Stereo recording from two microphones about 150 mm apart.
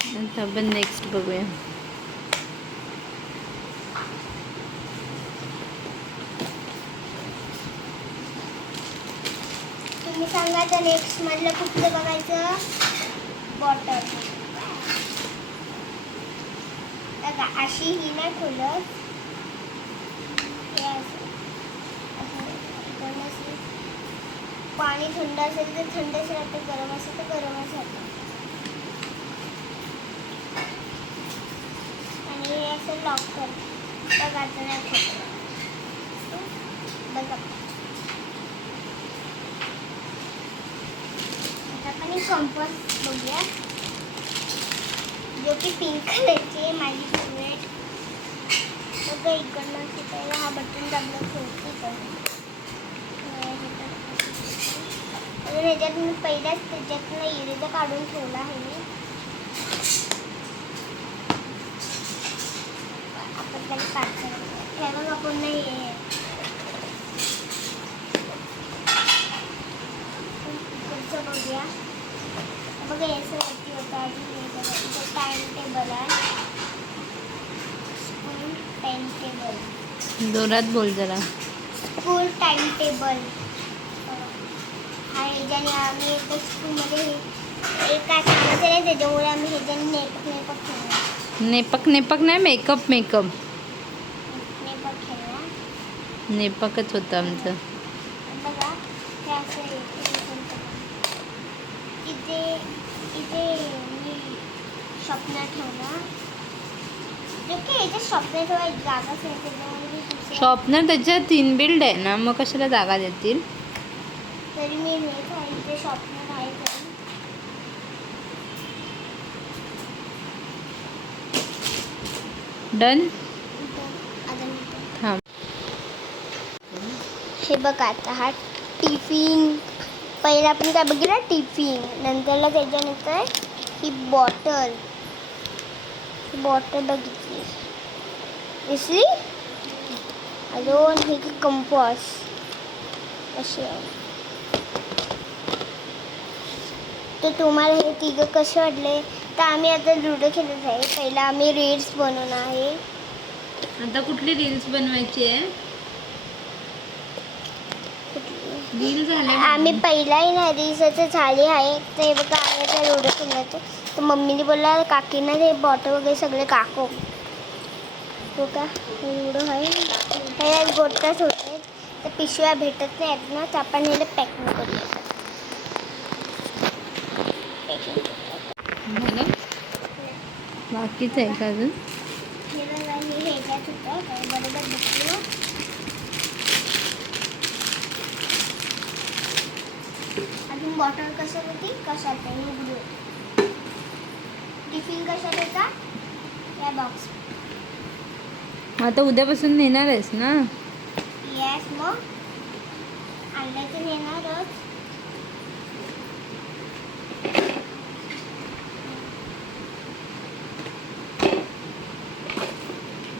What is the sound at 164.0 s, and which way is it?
Speech, centre (ahead or behind).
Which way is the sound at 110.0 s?
Centre (ahead or behind).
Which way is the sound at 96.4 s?
Centre (ahead or behind).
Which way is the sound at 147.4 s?
25° left (ahead or behind).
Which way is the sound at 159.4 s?
5° left (ahead or behind).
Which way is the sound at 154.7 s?
35° right (ahead or behind).